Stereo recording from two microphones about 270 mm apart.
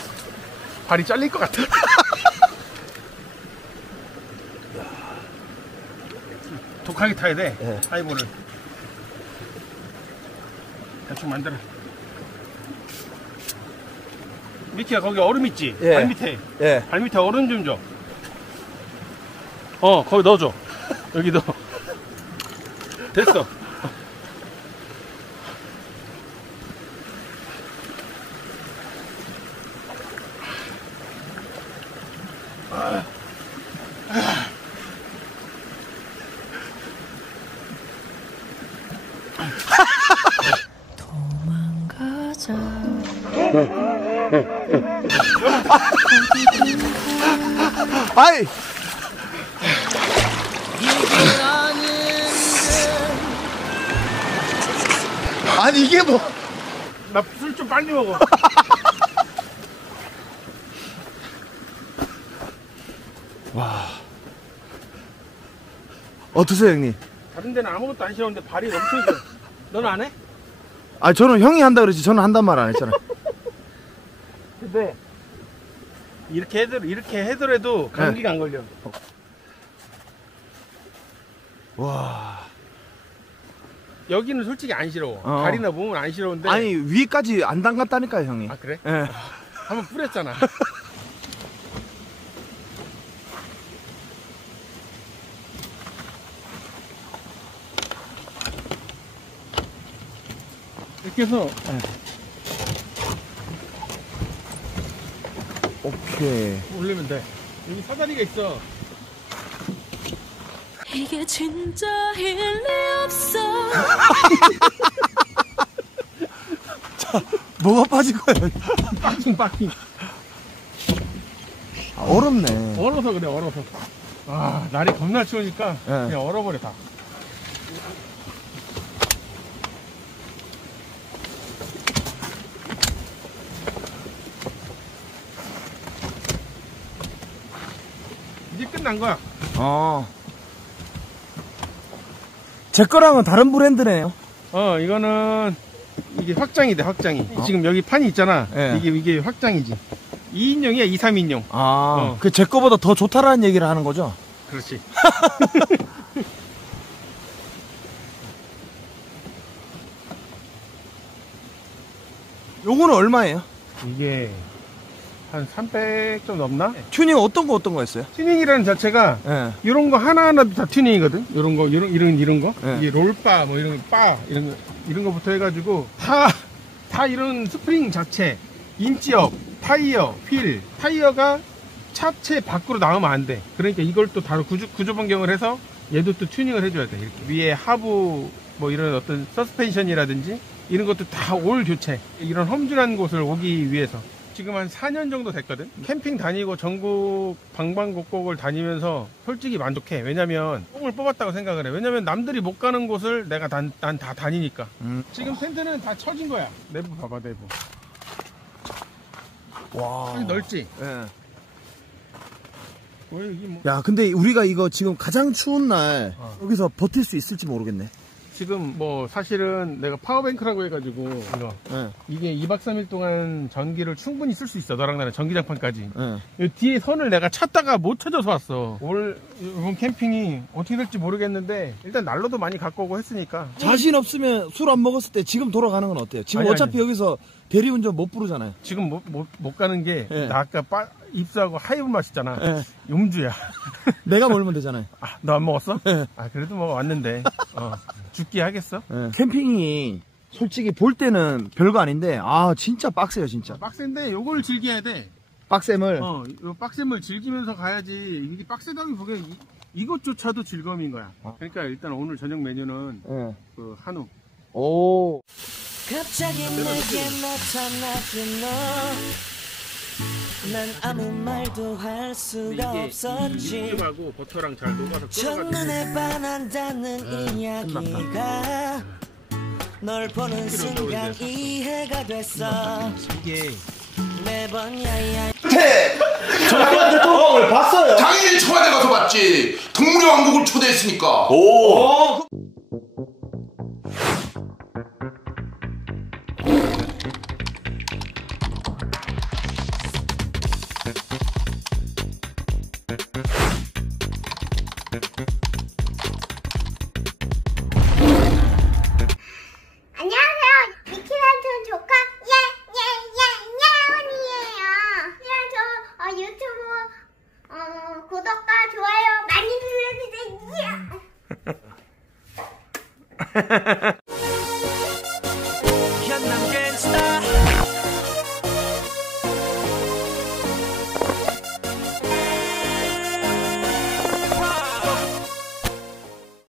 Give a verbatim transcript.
발이 잘릴 것 같아. 독하게 타야 돼. 네. 하이볼을 대충 만들어. 미키야 거기 얼음 있지? 예. 발 밑에. 예. 발 밑에 얼음 좀 줘. 어 거기 넣어줘. 여기 넣어. 됐어. 아. 아. 도망가자. 아이. 아니 이게 뭐? 나 술 좀 빨리 먹어. 와. 어떠세요 형님? 다른 데는 아무것도 안 싫었는데 발이 엄청 싫어. 너는 안 해? 아 저는 형이 한다 그러지 저는 한단 말 안 했잖아. 근데 이렇게 해도 이렇게 해더라도 감기가 네. 안 걸려. 와. 여기는 솔직히 안 싫어. 어. 다리나 보면 안 싫어는데. 아니 위까지 안 담갔다니까요 형이. 아 그래? 예. 네. 한번 뿌렸잖아. 이렇게 해서 네. 오케이 올리면 돼. 여기 사다리가 있어. 이게 진짜 일리 없어. 자, 뭐가 빠진 거야? 빠킹 빠킹. 아, 얼었네. 얼어서 그래 얼어서. 아 날이 겁나 추우니까 네. 그냥 얼어버려 다. 이제 끝난 거야. 어. 제 거랑은 다른 브랜드네요. 어 이거는 이게 확장이 돼 확장이. 어? 지금 여기 판이 있잖아. 네. 이게 이게 확장이지. 이 인용이야 이, 삼 인용. 아, 어. 그 제 거보다 더 좋다라는 얘기를 하는 거죠? 그렇지. 요거는 얼마예요? 이게 한 삼백 좀 넘나? 튜닝 어떤 거 어떤 거 했어요? 튜닝이라는 자체가 네. 이런 거 하나하나도 다 튜닝이거든. 이런 거 이런 이런 이런 거. 네. 이게 롤바 뭐 이런 바 이런 거 이런 거부터 해가지고 다 다 이런 스프링 자체 인지업, 타이어, 휠, 타이어가 차체 밖으로 나오면 안 돼. 그러니까 이걸 또 다른 구조, 구조 변경을 해서 얘도 또 튜닝을 해줘야 돼. 이렇게 위에 하부 뭐 이런 어떤 서스펜션이라든지 이런 것도 다 올 교체. 이런 험준한 곳을 오기 위해서 지금 한 사 년 정도 됐거든. 캠핑 다니고 전국 방방곡곡을 다니면서 솔직히 만족해. 왜냐면 뽕을 뽑았다고 생각을 해. 왜냐면 남들이 못 가는 곳을 내가 난 다 다니니까. 음. 지금 텐트는 다 쳐진 거야. 내부 봐봐, 내부. 와, 넓지? 네. 뭐 여기 뭐. 야, 근데 우리가 이거 지금 가장 추운 날 어. 여기서 버틸 수 있을지 모르겠네. 지금 뭐 사실은 내가 파워뱅크라고 해가지고 이거 네. 이게 이 박 삼 일 동안 전기를 충분히 쓸 수 있어. 너랑 나랑 전기장판까지. 네. 뒤에 선을 내가 찾다가 못 찾아서 왔어. 올 이번 캠핑이 어떻게 될지 모르겠는데 일단 난로도 많이 갖고 오고 했으니까. 자신 없으면 술 안 먹었을 때 지금 돌아가는 건 어때요? 지금 아니, 어차피 아니. 여기서 대리운전 못 부르잖아요. 지금 못, 못, 못 가는 게 네. 나 아까 빠, 입수하고 하이브 마시잖아. 네. 음주야. 내가 몰면 되잖아요. 아, 너 안 먹었어? 네. 아, 그래도 뭐 왔는데 어, 죽기 하겠어? 네. 캠핑이 솔직히 볼 때는 별거 아닌데 아 진짜 빡세요 진짜. 빡센데 요걸 즐겨야 돼. 빡셈을? 어, 요 빡셈을 즐기면서 가야지. 이게 빡세다고 보기엔 이것조차도 즐거움인 거야. 그러니까 일단 오늘 저녁 메뉴는 네. 그 한우. 오. 갑자기 내게 나타나지 너. 난 아무 말도 할 수가 없었지. 육즙하고 버터랑 잘 녹아서 첫눈에 반한다는 아, 이야기가 널 보는 순간 이해가 됐어. 이게 매번 야야 정권 대통령을 봤어요. 당연히 청와대 가서 봤지. 동물의 왕국을 초대했으니까. 오. 오.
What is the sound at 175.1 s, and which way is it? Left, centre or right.
Speech, centre.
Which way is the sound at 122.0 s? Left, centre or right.
Centre.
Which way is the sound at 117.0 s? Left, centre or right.
Centre.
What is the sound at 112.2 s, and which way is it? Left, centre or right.
Music, centre.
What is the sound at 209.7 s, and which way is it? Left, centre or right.
Speech, centre.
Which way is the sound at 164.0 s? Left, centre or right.
Centre.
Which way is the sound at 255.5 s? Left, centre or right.
Centre.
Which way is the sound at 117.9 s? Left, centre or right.
Centre.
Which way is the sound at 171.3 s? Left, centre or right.
Right.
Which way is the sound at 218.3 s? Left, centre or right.
Centre.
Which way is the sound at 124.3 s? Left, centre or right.
Centre.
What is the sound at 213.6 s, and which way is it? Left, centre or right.
Speech, centre.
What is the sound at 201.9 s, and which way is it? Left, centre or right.
Speech, centre.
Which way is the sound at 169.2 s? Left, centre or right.
Centre.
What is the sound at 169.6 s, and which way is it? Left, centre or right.
Speech, centre.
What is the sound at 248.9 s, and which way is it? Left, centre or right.
Speech, centre.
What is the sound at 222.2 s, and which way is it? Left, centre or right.
Speech, centre.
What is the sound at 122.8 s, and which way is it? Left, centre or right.
Speech, right.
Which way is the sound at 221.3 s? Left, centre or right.
Centre.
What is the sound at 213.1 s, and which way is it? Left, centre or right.
Speech, right.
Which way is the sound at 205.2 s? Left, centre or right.
Centre.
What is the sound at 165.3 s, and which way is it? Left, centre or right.
Speech, centre.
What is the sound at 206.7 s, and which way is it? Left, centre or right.
Speech, centre.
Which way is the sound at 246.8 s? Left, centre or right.
Centre.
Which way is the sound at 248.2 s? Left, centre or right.
Centre.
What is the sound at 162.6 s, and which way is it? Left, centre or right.
Speech, centre.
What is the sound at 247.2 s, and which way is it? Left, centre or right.
Speech, centre.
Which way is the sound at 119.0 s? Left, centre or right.
Centre.